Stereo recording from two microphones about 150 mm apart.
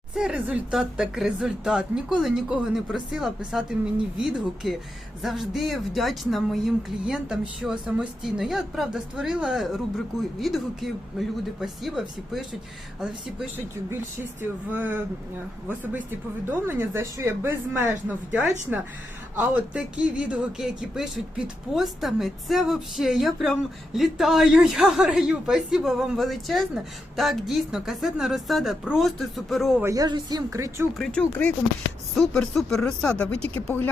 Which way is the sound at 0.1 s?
5° right (ahead or behind).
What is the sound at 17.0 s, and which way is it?
A woman's voice, 20° right (ahead or behind).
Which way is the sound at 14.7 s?
15° right (ahead or behind).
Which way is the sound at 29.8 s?
20° right (ahead or behind).